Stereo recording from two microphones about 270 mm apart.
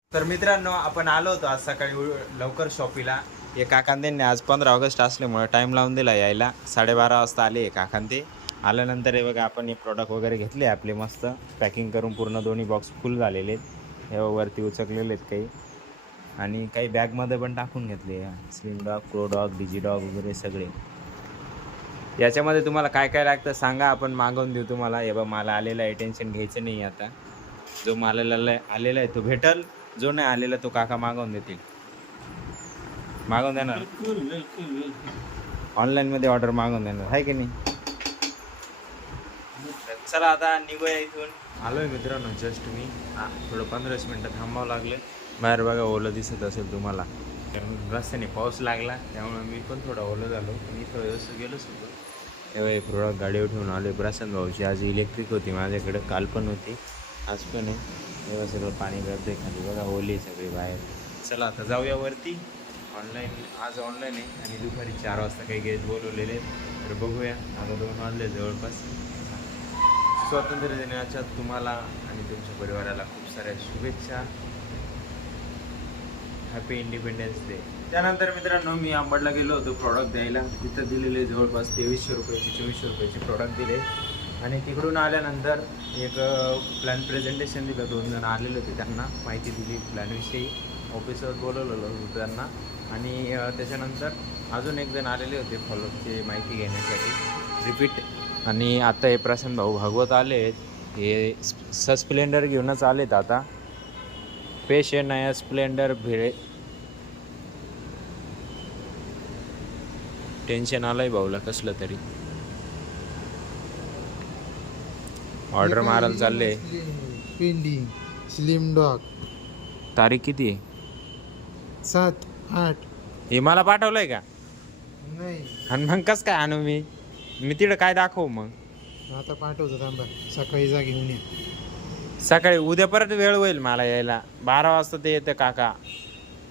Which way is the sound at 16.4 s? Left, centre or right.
Centre.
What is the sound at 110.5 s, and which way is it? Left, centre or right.
Speech, centre.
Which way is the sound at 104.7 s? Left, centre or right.
Centre.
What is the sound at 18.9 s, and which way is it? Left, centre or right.
Speech, centre.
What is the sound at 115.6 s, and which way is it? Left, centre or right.
Speech, centre.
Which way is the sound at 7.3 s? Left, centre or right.
Centre.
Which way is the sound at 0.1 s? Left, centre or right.
Centre.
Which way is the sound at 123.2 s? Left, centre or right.
Centre.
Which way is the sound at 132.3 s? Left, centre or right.
Centre.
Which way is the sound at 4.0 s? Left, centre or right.
Centre.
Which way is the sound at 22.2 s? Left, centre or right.
Centre.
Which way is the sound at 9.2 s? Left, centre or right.
Centre.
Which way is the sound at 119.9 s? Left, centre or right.
Centre.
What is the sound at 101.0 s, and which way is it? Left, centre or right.
Speech, centre.